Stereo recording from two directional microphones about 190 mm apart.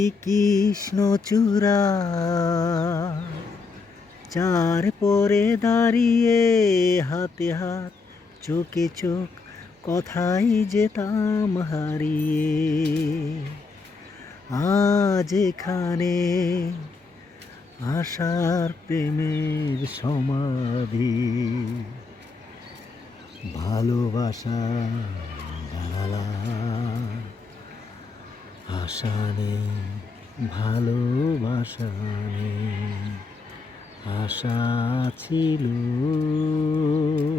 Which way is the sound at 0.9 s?
20° left (ahead or behind).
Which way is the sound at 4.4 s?
15° left (ahead or behind).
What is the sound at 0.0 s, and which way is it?
Speech, 15° left (ahead or behind).